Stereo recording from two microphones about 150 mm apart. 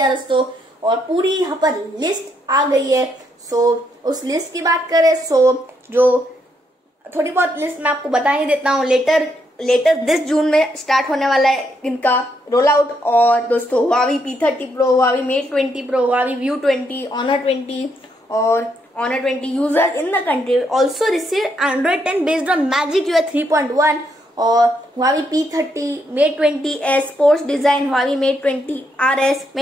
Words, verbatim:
दोस्तों और पूरी यहाँ पर लिस्ट आ गई है। सो उस लिस्ट की बात करें, सो जो थोड़ी बहुत लिस्ट मैं आपको बता ही देता हूँ। लेटर लेटर दिस जून में स्टार्ट होने वाला है इनका रोल आउट। और दोस्तों Huawei P thirty pro, Huawei met twenty pro, Huawei view twenty, honour twenty और honour twenty user in the country also receive Android ten based on magic you I three point one. और Huawei P thirty, met twenty S, sports design, Huawei met twenty R S,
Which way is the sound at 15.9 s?
10° right (ahead or behind).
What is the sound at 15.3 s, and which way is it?
Speech, 5° left (ahead or behind).